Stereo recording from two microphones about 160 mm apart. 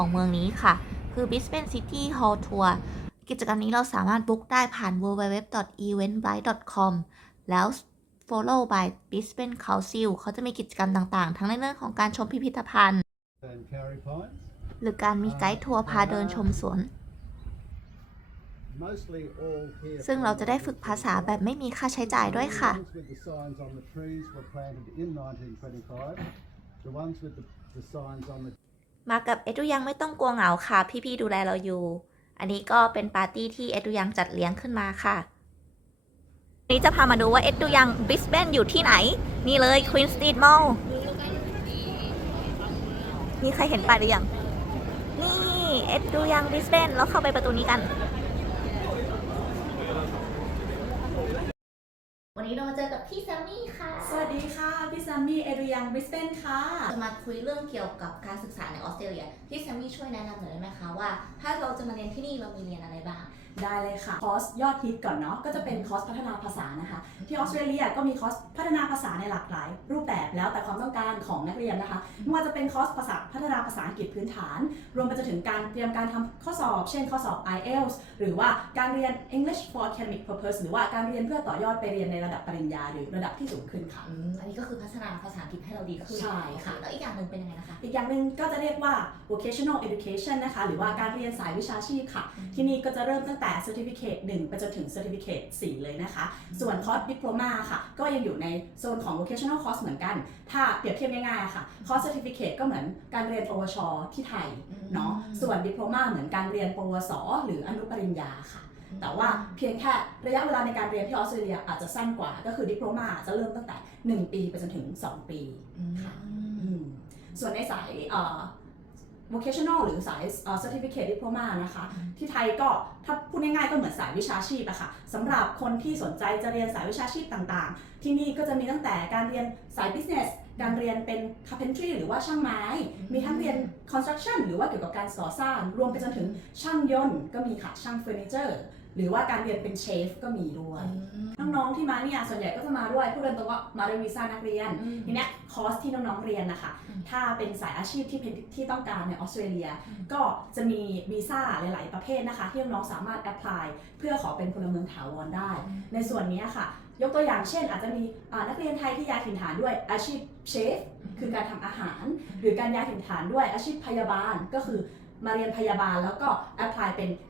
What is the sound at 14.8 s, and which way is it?
A woman's voice, 5° right (ahead or behind).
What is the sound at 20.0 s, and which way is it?
A woman's voice, centre (ahead or behind).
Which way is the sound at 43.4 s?
15° right (ahead or behind).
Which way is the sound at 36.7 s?
10° right (ahead or behind).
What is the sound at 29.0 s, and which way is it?
A woman's voice, centre (ahead or behind).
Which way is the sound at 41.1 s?
50° right (ahead or behind).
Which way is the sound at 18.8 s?
85° right.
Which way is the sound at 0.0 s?
5° right (ahead or behind).